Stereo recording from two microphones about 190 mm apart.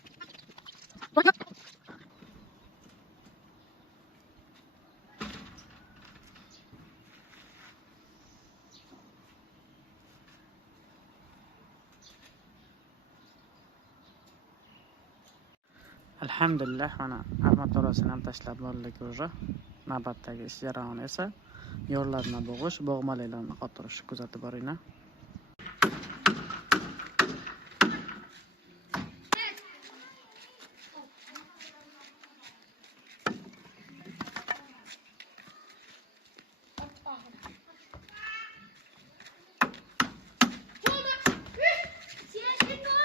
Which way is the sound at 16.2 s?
30° right (ahead or behind).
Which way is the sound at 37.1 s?
55° right (ahead or behind).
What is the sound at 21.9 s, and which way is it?
Speech, 20° right (ahead or behind).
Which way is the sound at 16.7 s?
20° right (ahead or behind).